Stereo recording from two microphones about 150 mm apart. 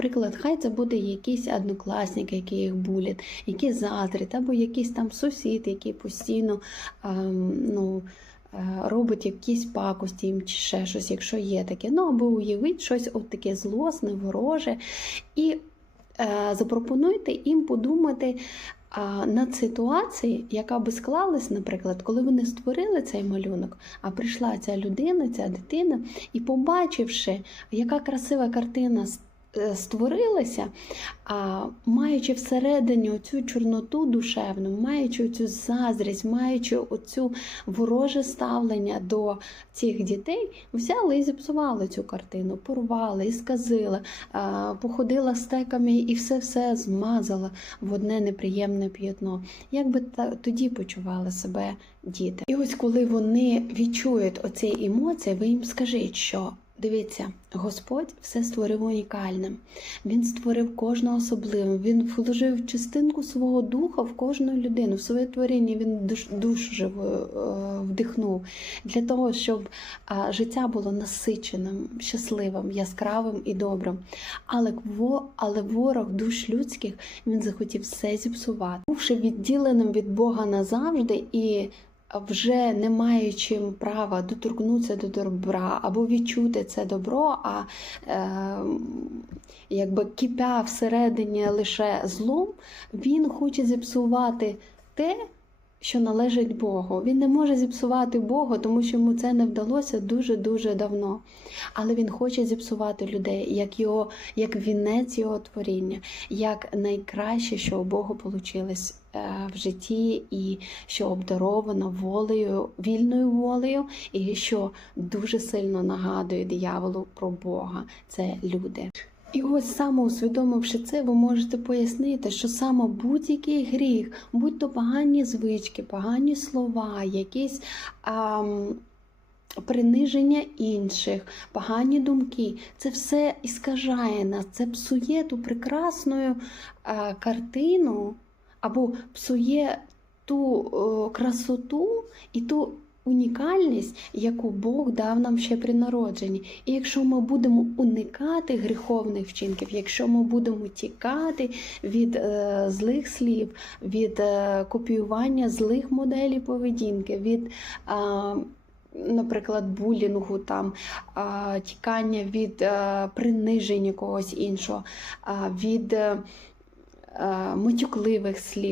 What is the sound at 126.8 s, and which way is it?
A woman's voice, 5° right (ahead or behind).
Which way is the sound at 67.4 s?
15° left (ahead or behind).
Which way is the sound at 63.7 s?
5° right (ahead or behind).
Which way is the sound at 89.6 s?
5° right (ahead or behind).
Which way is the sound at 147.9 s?
10° right (ahead or behind).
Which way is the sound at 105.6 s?
35° left (ahead or behind).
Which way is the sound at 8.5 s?
10° right (ahead or behind).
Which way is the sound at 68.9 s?
5° right (ahead or behind).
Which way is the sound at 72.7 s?
5° right (ahead or behind).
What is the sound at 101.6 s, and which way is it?
Speech, 10° right (ahead or behind).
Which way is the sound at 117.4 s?
35° left (ahead or behind).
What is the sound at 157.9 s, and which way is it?
A woman's voice, 5° right (ahead or behind).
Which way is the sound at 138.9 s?
10° right (ahead or behind).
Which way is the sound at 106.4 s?
5° right (ahead or behind).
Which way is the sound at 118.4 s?
Centre (ahead or behind).